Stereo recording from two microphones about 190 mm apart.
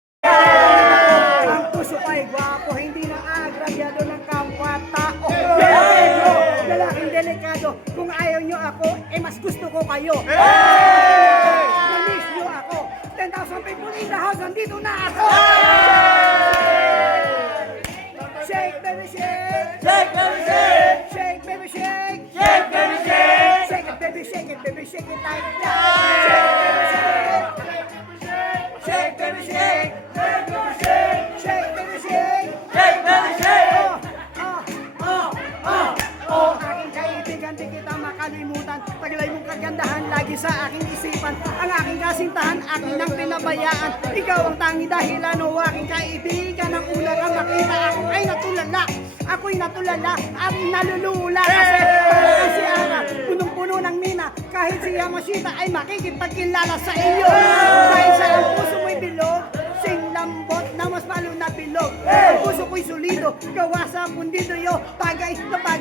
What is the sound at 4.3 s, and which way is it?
Music, 10° right (ahead or behind).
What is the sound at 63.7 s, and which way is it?
Music, 5° right (ahead or behind).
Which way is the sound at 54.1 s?
10° right (ahead or behind).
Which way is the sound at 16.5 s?
10° right (ahead or behind).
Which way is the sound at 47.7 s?
Centre (ahead or behind).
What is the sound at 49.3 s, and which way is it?
Speech, 5° right (ahead or behind).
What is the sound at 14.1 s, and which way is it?
Speech, 10° right (ahead or behind).